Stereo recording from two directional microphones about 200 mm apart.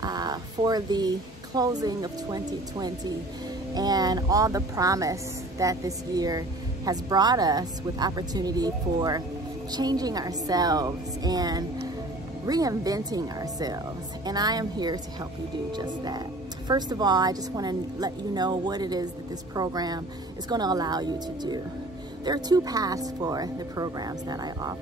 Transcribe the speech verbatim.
uh, for the closing of twenty twenty and all the promise that this year has brought us with opportunity for changing ourselves and reinventing ourselves. And I am here to help you do just that. First of all, I just want to let you know what it is that this program is going to allow you to do. There are two paths for the programs that I offer.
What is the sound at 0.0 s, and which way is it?
A woman's voice, 20° right (ahead or behind).